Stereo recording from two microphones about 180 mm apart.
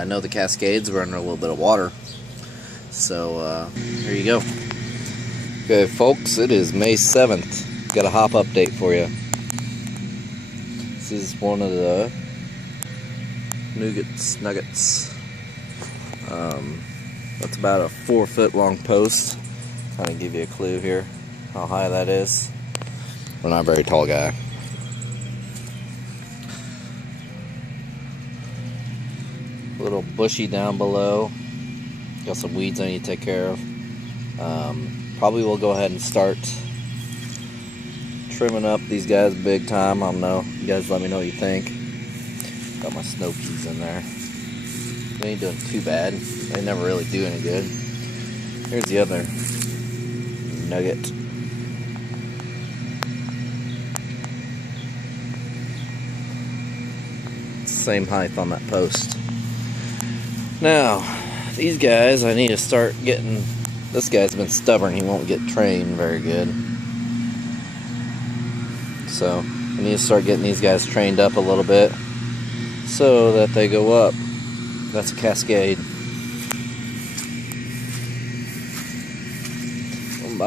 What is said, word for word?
I know the Cascades were under a little bit of water. So, uh, here you go. Okay, folks, it is May seventh. Got a hop update for you. This is one of the Nuggets. Nuggets. Um, that's about a four foot long post. Kind of give you a clue here how high that is. We're not a very tall guy. A little bushy down below. Got some weeds I need to take care of. Um, probably will go ahead and start trimming up these guys big time. I don't know. You guys let me know what you think. Got my snow peas in there. They ain't doing too bad. They never really do any good. Here's the other nugget. Same height on that post. Now, these guys, I need to start getting... This guy's been stubborn. He won't get trained very good. So, I need to start getting these guys trained up a little bit so that they go up. That's a Cascade.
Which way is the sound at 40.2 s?
10° left (ahead or behind).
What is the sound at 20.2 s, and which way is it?
Speech, 10° left (ahead or behind).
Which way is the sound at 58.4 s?
20° left (ahead or behind).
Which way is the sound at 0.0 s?
Centre (ahead or behind).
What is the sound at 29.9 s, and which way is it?
Speech, 5° right (ahead or behind).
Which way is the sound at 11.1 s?
Centre (ahead or behind).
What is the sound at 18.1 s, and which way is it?
Speech, 55° left (ahead or behind).